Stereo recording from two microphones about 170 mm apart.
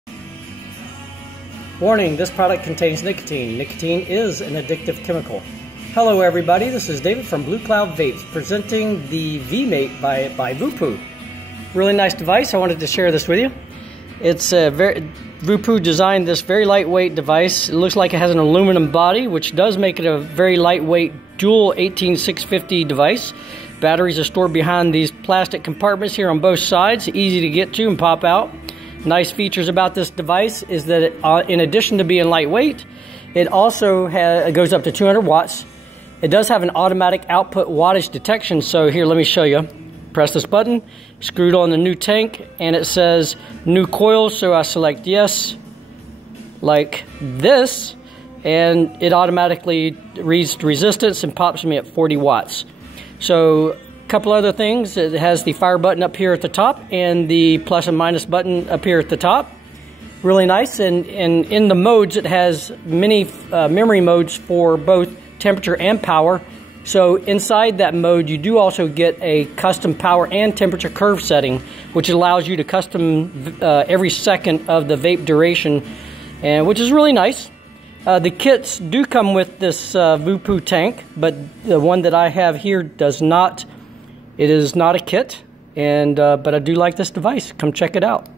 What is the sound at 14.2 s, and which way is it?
Speech, 5° left (ahead or behind).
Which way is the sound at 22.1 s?
5° left (ahead or behind).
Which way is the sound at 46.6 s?
Centre (ahead or behind).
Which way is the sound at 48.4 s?
5° right (ahead or behind).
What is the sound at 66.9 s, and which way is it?
A man's voice, 10° left (ahead or behind).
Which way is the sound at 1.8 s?
15° left (ahead or behind).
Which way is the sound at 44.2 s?
5° left (ahead or behind).